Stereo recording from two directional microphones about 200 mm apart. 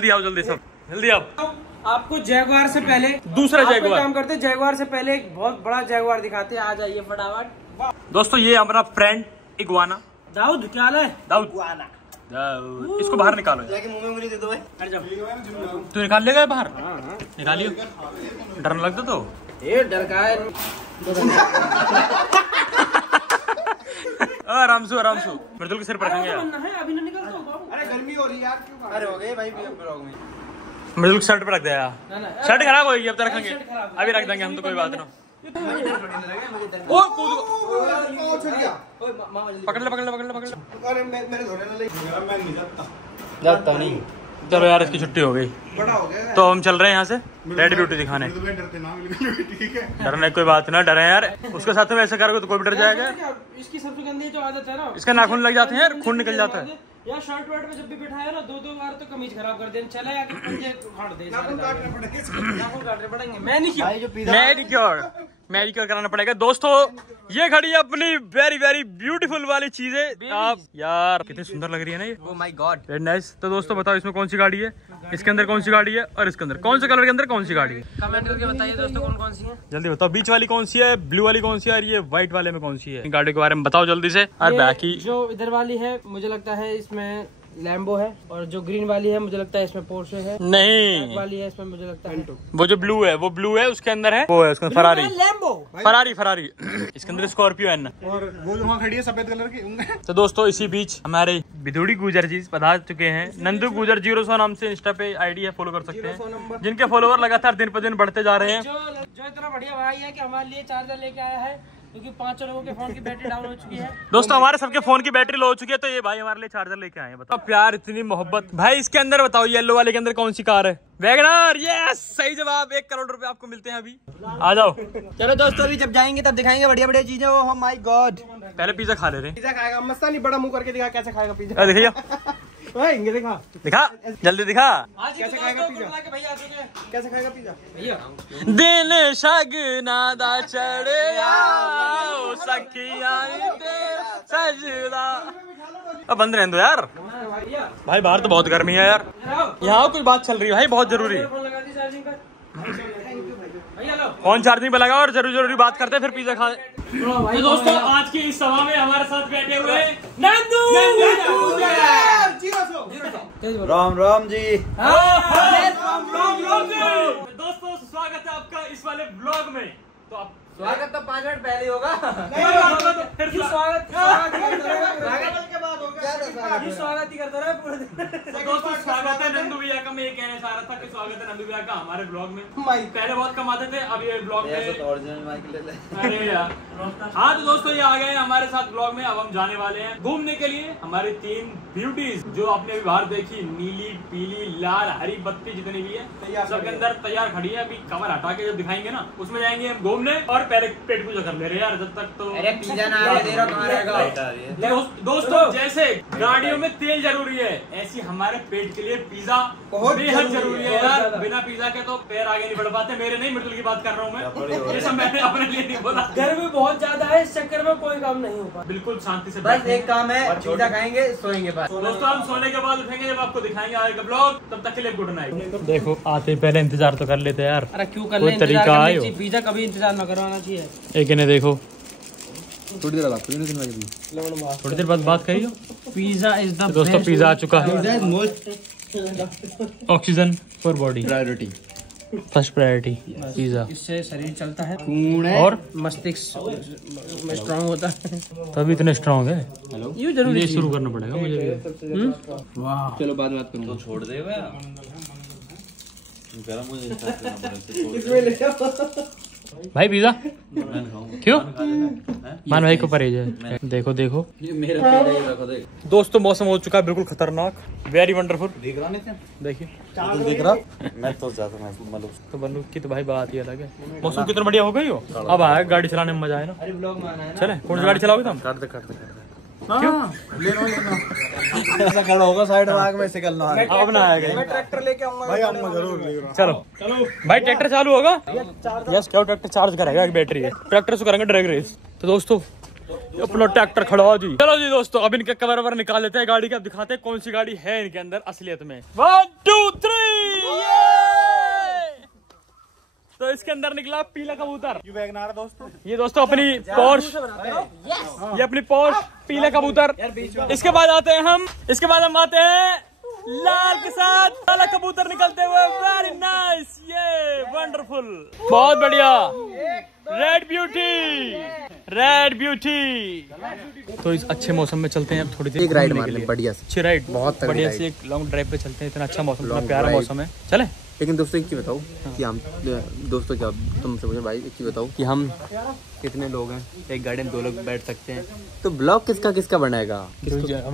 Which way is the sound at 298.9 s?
Centre (ahead or behind).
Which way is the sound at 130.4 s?
15° right (ahead or behind).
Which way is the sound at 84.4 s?
20° right (ahead or behind).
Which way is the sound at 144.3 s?
15° right (ahead or behind).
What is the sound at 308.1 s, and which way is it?
A man's voice, 10° right (ahead or behind).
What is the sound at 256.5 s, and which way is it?
Speech, 5° left (ahead or behind).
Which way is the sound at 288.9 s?
15° left (ahead or behind).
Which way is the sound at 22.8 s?
Centre (ahead or behind).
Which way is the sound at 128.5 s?
15° right (ahead or behind).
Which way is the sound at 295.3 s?
5° right (ahead or behind).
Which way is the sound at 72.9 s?
15° right (ahead or behind).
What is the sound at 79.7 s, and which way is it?
A man's voice, 15° left (ahead or behind).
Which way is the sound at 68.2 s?
Centre (ahead or behind).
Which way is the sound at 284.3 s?
20° left (ahead or behind).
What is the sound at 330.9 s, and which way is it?
Speech, 15° left (ahead or behind).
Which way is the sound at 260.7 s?
5° left (ahead or behind).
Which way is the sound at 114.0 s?
20° right (ahead or behind).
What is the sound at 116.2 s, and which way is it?
A man's voice, 10° right (ahead or behind).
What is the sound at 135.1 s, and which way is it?
A man's voice, 35° right (ahead or behind).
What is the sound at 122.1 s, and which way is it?
A man's voice, 20° right (ahead or behind).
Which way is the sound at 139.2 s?
25° right (ahead or behind).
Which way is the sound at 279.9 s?
30° left (ahead or behind).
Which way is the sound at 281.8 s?
35° left (ahead or behind).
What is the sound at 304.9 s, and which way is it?
Speech, 10° left (ahead or behind).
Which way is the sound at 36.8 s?
25° right (ahead or behind).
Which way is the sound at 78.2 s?
15° right (ahead or behind).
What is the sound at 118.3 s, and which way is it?
A man's voice, 15° right (ahead or behind).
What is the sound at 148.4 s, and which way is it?
A man's voice, 15° right (ahead or behind).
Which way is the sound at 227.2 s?
5° left (ahead or behind).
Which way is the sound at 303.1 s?
10° right (ahead or behind).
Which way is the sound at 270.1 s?
25° left (ahead or behind).